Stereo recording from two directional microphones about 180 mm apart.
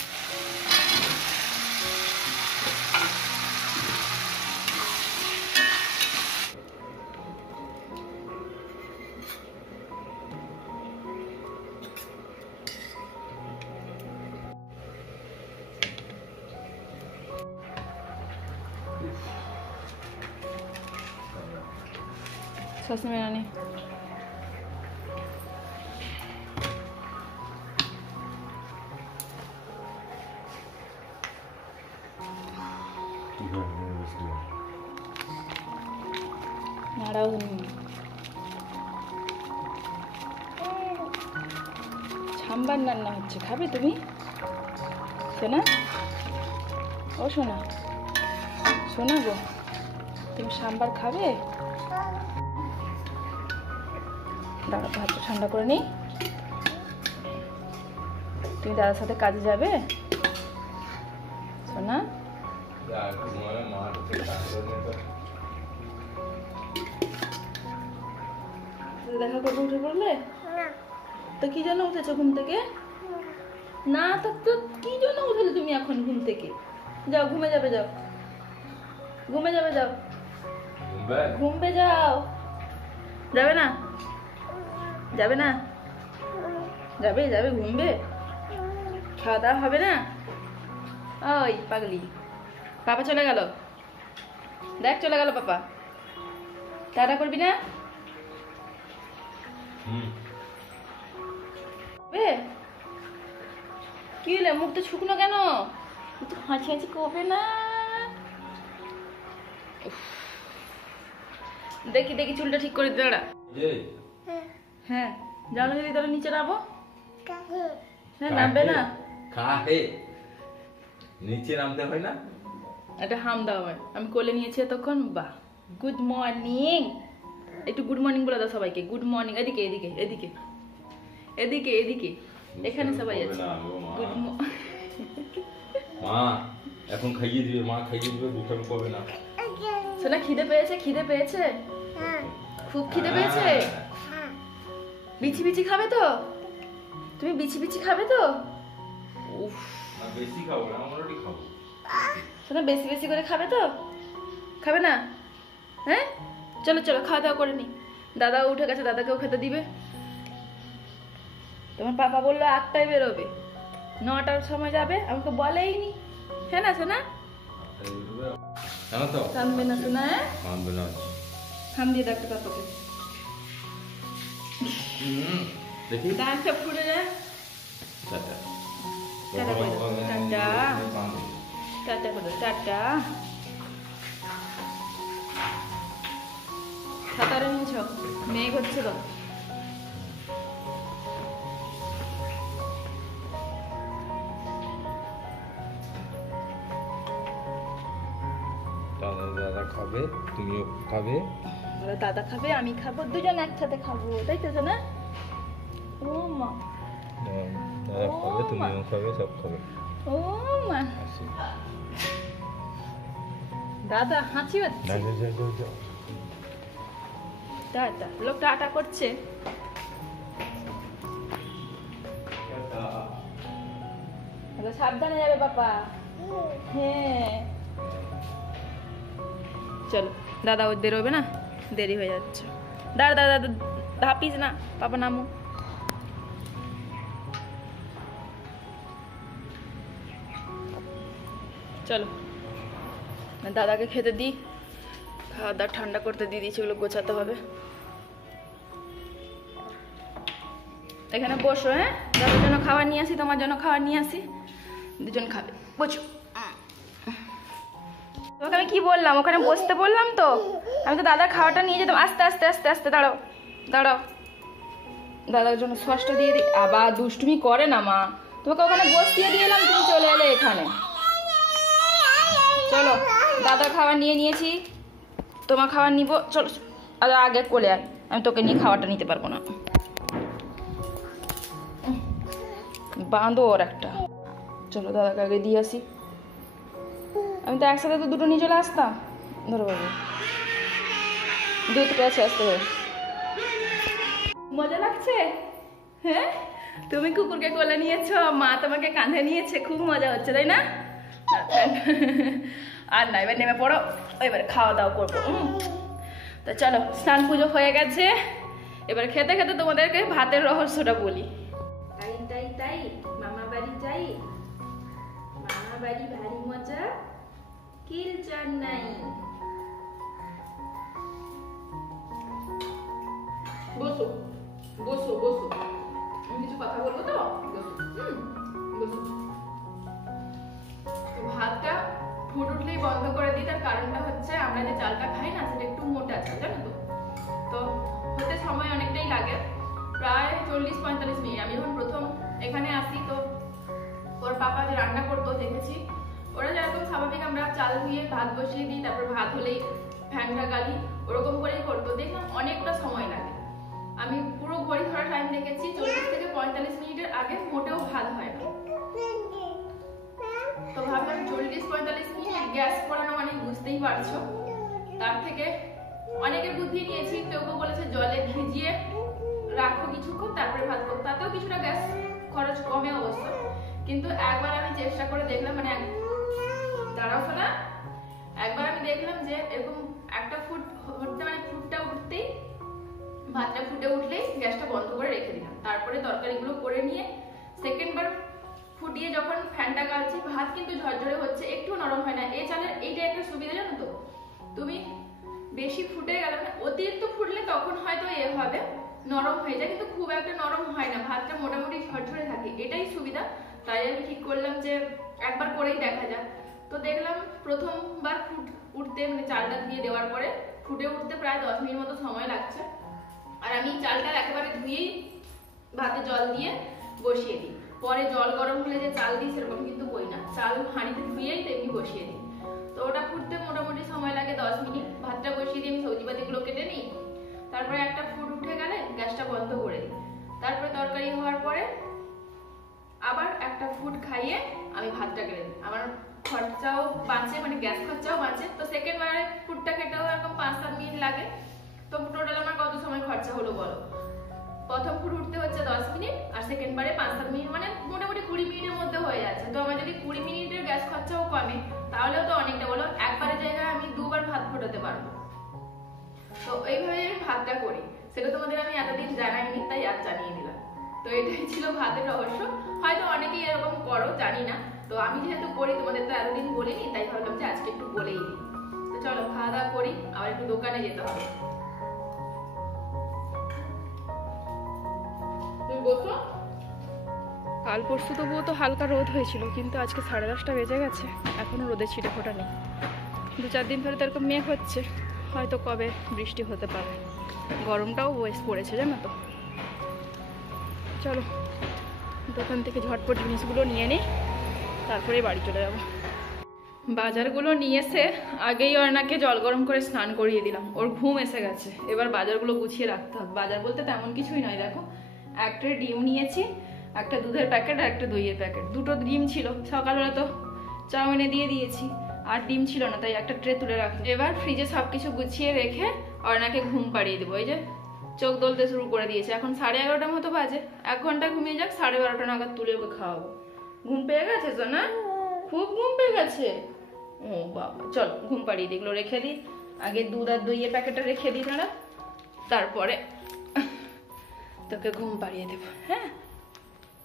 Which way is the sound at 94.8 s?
Centre (ahead or behind).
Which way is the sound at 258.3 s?
Centre (ahead or behind).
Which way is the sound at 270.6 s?
15° right (ahead or behind).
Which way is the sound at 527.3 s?
5° right (ahead or behind).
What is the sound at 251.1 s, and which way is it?
A woman's voice, 10° right (ahead or behind).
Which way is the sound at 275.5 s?
Centre (ahead or behind).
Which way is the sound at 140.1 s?
Centre (ahead or behind).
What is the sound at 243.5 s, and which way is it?
A woman's voice, 5° left (ahead or behind).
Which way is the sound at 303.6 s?
5° left (ahead or behind).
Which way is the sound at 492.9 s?
Centre (ahead or behind).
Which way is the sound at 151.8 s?
15° right (ahead or behind).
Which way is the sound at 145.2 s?
Centre (ahead or behind).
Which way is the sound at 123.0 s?
5° left (ahead or behind).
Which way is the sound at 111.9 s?
5° right (ahead or behind).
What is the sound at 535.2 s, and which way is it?
A woman's voice, centre (ahead or behind).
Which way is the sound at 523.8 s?
Centre (ahead or behind).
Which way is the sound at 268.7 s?
15° right (ahead or behind).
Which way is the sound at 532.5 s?
5° right (ahead or behind).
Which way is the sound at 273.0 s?
20° right (ahead or behind).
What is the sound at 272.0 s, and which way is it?
Child singing, 15° right (ahead or behind).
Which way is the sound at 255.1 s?
20° right (ahead or behind).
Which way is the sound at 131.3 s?
10° left (ahead or behind).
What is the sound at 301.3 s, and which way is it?
Laughter, 10° right (ahead or behind).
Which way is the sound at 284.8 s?
10° left (ahead or behind).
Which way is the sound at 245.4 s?
Centre (ahead or behind).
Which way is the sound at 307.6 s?
5° left (ahead or behind).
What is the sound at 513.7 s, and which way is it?
A woman's voice, centre (ahead or behind).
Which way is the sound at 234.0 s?
5° left (ahead or behind).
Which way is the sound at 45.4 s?
5° left (ahead or behind).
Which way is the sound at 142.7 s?
Centre (ahead or behind).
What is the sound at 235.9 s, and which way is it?
Music, 30° left (ahead or behind).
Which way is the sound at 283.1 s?
10° left (ahead or behind).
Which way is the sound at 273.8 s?
5° left (ahead or behind).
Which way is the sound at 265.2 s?
10° left (ahead or behind).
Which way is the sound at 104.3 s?
5° right (ahead or behind).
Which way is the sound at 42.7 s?
Centre (ahead or behind).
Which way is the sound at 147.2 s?
5° right (ahead or behind).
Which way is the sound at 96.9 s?
Centre (ahead or behind).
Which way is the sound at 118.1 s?
5° left (ahead or behind).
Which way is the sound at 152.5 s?
5° left (ahead or behind).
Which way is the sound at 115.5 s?
Centre (ahead or behind).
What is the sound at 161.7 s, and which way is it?
A woman's voice, 5° right (ahead or behind).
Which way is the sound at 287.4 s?
10° left (ahead or behind).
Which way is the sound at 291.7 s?
15° left (ahead or behind).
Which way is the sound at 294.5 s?
10° left (ahead or behind).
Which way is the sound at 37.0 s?
Centre (ahead or behind).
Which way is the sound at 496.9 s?
Centre (ahead or behind).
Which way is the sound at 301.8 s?
Centre (ahead or behind).